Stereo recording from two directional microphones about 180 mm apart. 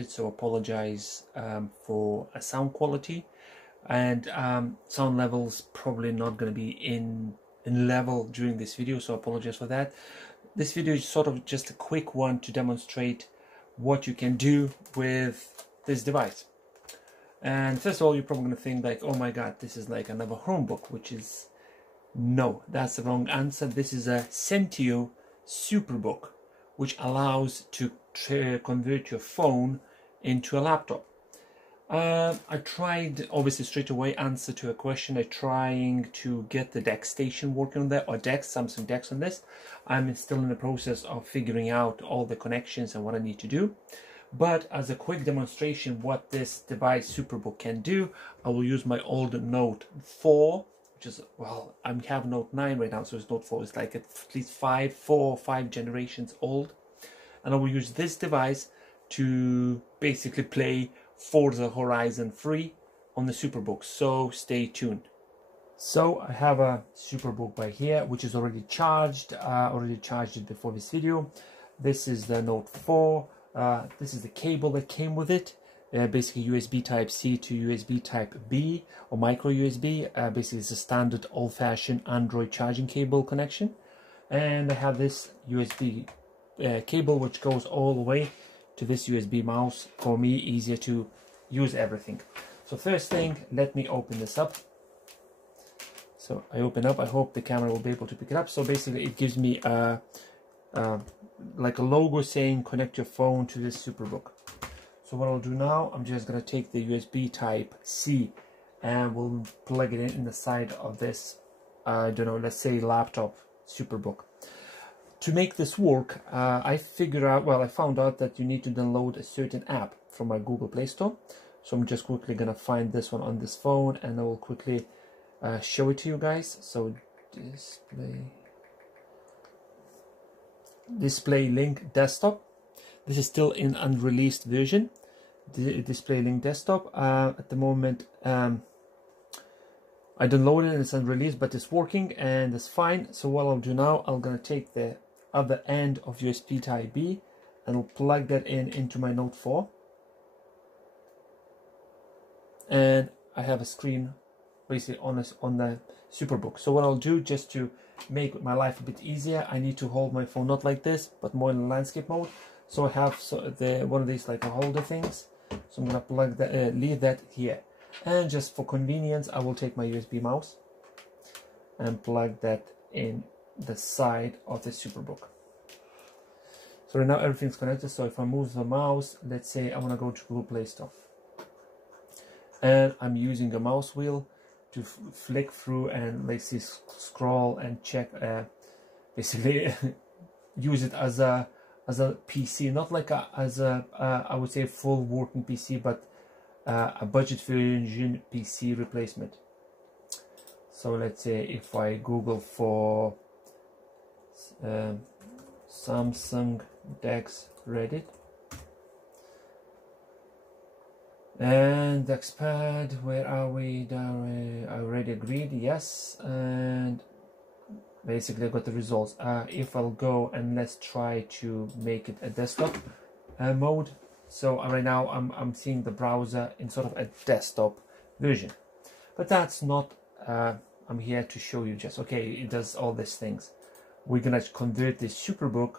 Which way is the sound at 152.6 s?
25° left (ahead or behind).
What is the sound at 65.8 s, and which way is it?
Speech, 20° left (ahead or behind).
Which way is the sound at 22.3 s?
5° right (ahead or behind).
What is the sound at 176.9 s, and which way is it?
Speech, 20° left (ahead or behind).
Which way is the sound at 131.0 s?
20° left (ahead or behind).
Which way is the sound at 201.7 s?
15° left (ahead or behind).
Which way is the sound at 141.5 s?
20° left (ahead or behind).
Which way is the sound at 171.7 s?
20° left (ahead or behind).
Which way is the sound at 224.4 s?
15° left (ahead or behind).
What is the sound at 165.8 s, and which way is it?
Speech, 25° left (ahead or behind).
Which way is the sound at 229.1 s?
20° left (ahead or behind).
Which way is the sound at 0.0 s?
Centre (ahead or behind).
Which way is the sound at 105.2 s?
20° left (ahead or behind).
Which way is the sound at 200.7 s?
15° left (ahead or behind).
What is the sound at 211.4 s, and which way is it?
Speech, 10° left (ahead or behind).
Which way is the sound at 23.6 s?
5° right (ahead or behind).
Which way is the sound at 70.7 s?
20° left (ahead or behind).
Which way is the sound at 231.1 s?
15° left (ahead or behind).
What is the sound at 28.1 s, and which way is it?
Speech, 20° left (ahead or behind).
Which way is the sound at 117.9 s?
20° left (ahead or behind).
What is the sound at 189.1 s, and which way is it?
Speech, 15° left (ahead or behind).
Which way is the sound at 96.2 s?
25° left (ahead or behind).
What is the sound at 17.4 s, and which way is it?
Speech, centre (ahead or behind).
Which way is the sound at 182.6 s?
20° left (ahead or behind).